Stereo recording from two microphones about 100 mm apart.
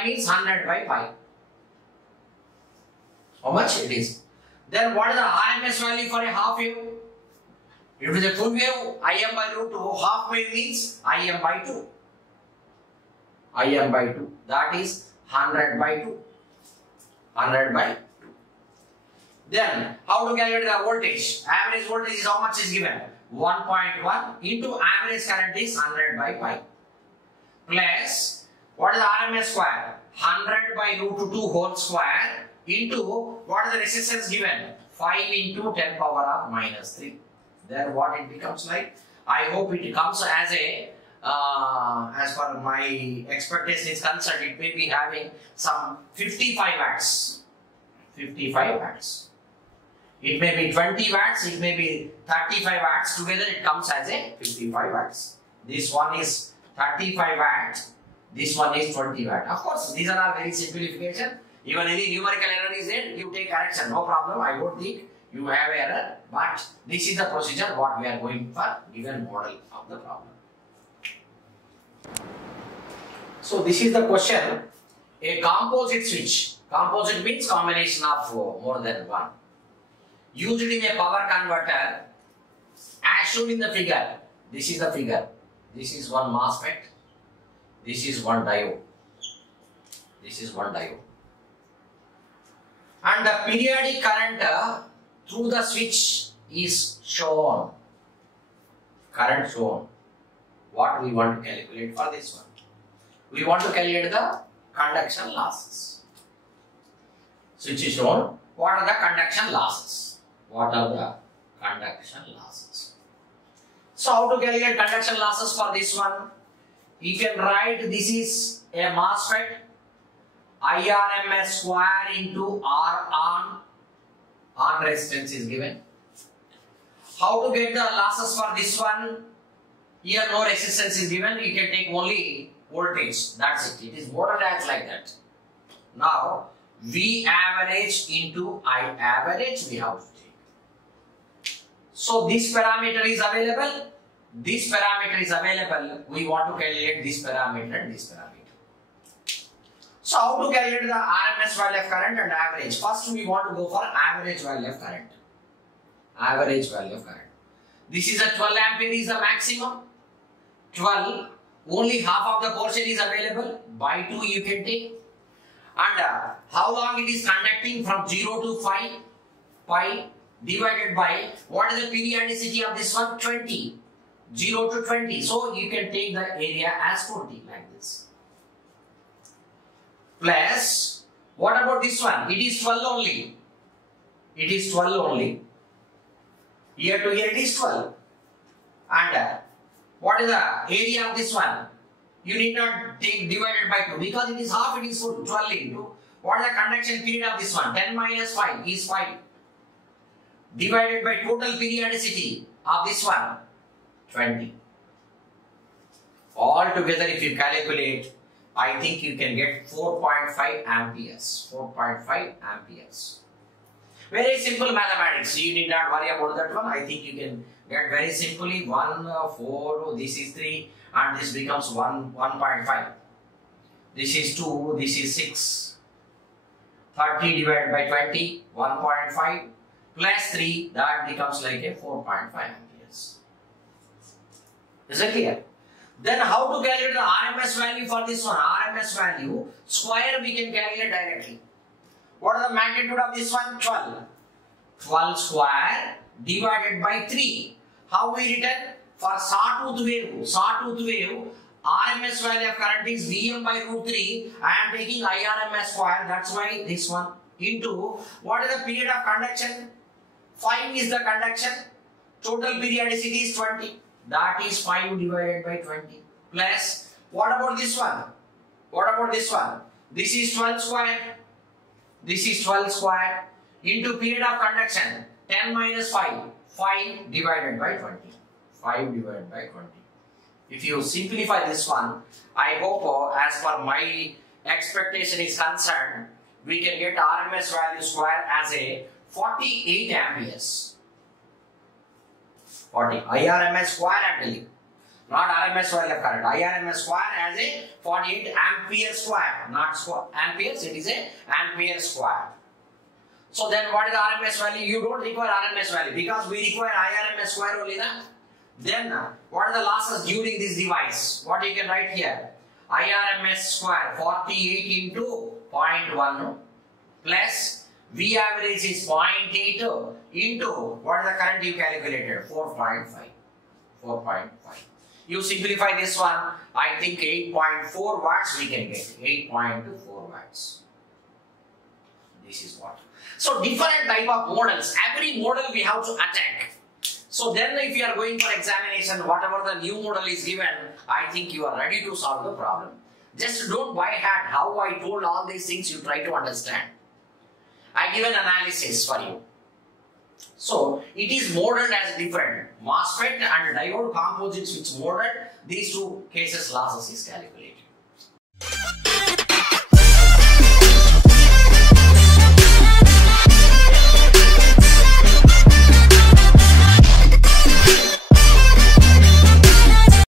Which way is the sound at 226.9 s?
5° left (ahead or behind).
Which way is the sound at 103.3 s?
10° left (ahead or behind).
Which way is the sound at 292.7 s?
10° left (ahead or behind).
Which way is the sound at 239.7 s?
10° left (ahead or behind).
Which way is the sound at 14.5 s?
5° left (ahead or behind).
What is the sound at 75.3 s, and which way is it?
A man's voice, 5° left (ahead or behind).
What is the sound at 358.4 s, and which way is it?
Music, centre (ahead or behind).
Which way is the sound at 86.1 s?
5° left (ahead or behind).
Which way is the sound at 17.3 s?
10° left (ahead or behind).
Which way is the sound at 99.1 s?
10° left (ahead or behind).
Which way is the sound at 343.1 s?
5° left (ahead or behind).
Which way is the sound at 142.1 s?
5° left (ahead or behind).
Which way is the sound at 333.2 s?
5° left (ahead or behind).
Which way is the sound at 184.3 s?
5° left (ahead or behind).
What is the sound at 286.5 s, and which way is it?
A man's voice, 20° left (ahead or behind).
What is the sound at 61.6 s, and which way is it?
A man's voice, 10° left (ahead or behind).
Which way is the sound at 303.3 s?
5° right (ahead or behind).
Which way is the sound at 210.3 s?
Centre (ahead or behind).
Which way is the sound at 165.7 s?
15° left (ahead or behind).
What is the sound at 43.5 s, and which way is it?
Speech, 5° left (ahead or behind).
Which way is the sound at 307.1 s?
10° left (ahead or behind).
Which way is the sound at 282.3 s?
15° left (ahead or behind).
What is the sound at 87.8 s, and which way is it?
Speech, centre (ahead or behind).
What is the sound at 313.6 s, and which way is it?
A man's voice, centre (ahead or behind).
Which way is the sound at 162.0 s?
10° left (ahead or behind).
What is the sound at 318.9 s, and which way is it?
A man's voice, centre (ahead or behind).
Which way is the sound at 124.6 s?
5° left (ahead or behind).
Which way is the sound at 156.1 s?
5° left (ahead or behind).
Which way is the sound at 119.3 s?
Centre (ahead or behind).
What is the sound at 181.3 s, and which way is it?
A man's voice, 5° left (ahead or behind).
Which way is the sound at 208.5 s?
10° left (ahead or behind).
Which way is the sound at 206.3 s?
10° left (ahead or behind).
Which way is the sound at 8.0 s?
5° left (ahead or behind).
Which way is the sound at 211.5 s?
25° left (ahead or behind).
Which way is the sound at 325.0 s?
Centre (ahead or behind).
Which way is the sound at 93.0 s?
10° left (ahead or behind).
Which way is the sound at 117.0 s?
Centre (ahead or behind).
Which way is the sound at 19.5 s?
15° left (ahead or behind).